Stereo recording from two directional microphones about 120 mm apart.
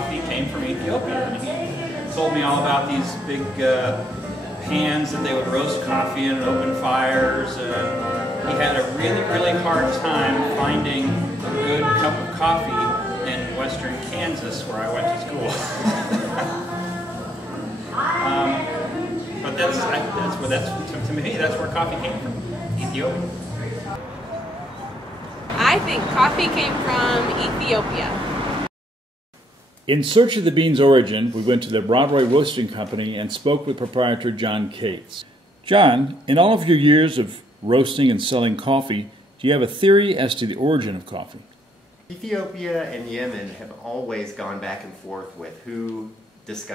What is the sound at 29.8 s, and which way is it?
Speech, 45° right (ahead or behind).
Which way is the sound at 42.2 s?
5° left (ahead or behind).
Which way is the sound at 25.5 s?
Centre (ahead or behind).